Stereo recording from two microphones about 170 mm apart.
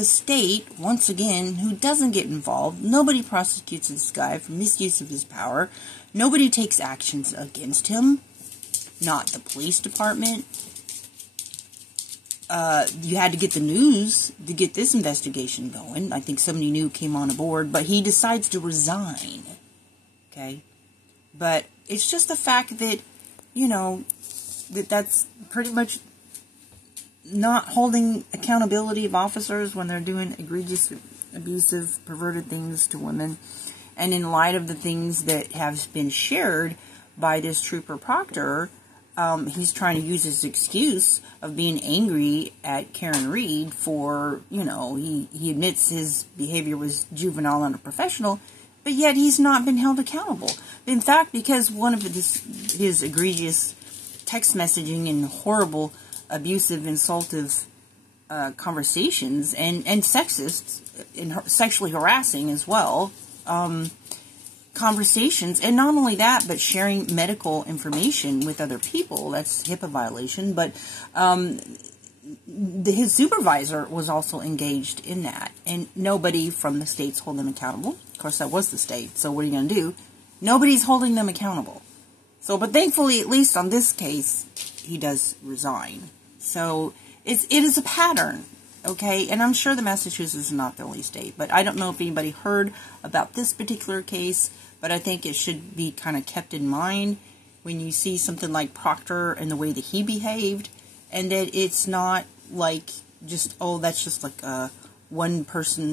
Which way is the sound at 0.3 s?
10° left (ahead or behind).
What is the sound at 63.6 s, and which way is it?
Speech, 15° left (ahead or behind).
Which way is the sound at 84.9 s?
15° left (ahead or behind).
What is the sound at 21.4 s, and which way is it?
Speech, 10° left (ahead or behind).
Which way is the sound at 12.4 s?
15° left (ahead or behind).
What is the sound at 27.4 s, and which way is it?
Speech, 10° left (ahead or behind).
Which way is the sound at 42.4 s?
15° left (ahead or behind).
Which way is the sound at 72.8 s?
15° left (ahead or behind).